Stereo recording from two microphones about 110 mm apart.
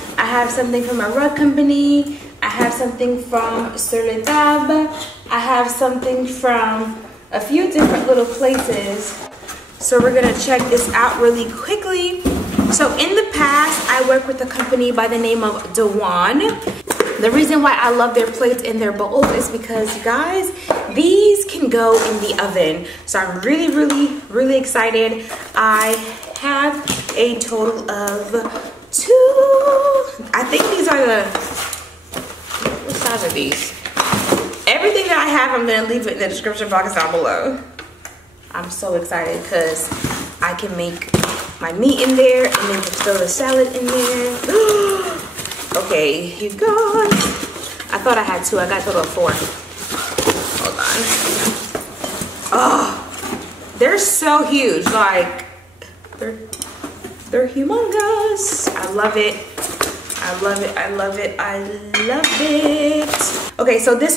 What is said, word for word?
I have something from my rug company. I have something from Sur La Table. I have something from a few different little places. So we're gonna check this out really quickly. So in the past, I worked with a company by the name of Dewan. The reason why I love their plates and their bowls is because, you guys, these can go in the oven. So I'm really, really, really excited. I have a total of two. I think these are the, what size are these? Everything that I have, I'm gonna leave it in the description box down below. I'm so excited because I can make my meat in there and then throw the salad in there. Okay, you guys. I thought I had two. I got a total of four. Hold on. Oh, they're so huge. Like, they're they're humongous. I love it. I love it. I love it. I love it. Okay, so this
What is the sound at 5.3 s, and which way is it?
A woman's voice, centre (ahead or behind).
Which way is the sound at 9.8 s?
5° right (ahead or behind).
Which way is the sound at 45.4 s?
20° left (ahead or behind).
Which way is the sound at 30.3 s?
Centre (ahead or behind).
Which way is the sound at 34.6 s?
Centre (ahead or behind).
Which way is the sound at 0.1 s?
Centre (ahead or behind).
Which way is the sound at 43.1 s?
Centre (ahead or behind).